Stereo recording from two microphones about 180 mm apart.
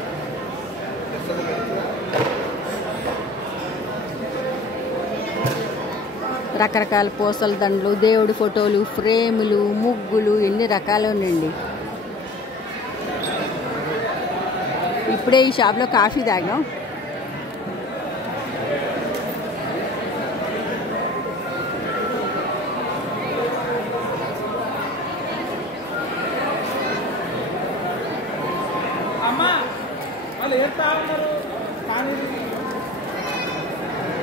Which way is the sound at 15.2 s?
25° left (ahead or behind).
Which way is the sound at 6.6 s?
20° left (ahead or behind).